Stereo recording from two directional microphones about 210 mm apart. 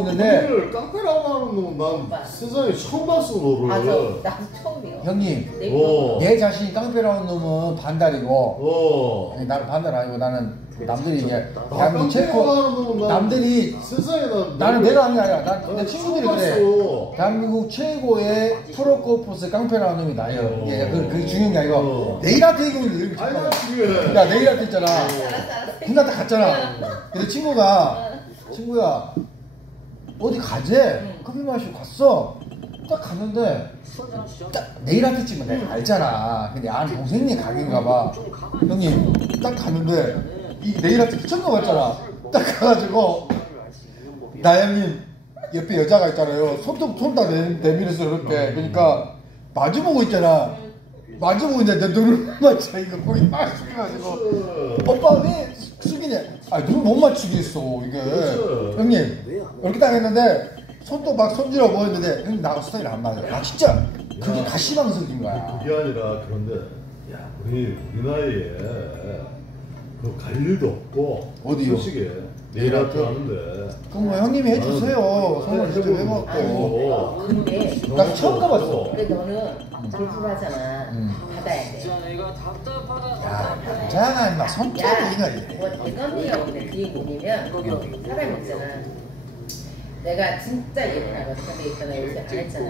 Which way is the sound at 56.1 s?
20° left (ahead or behind).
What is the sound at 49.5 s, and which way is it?
Speech, 20° left (ahead or behind).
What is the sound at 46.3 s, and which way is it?
Speech, 20° left (ahead or behind).